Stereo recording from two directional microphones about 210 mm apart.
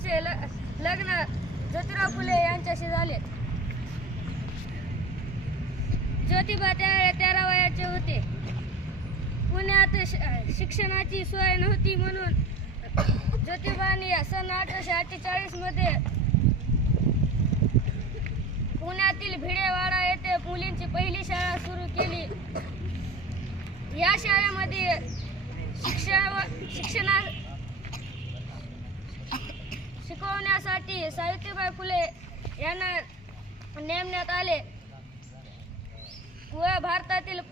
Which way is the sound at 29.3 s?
40° left (ahead or behind).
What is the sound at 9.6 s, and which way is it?
Speech, 15° left (ahead or behind).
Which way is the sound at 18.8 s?
Centre (ahead or behind).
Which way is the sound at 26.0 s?
Centre (ahead or behind).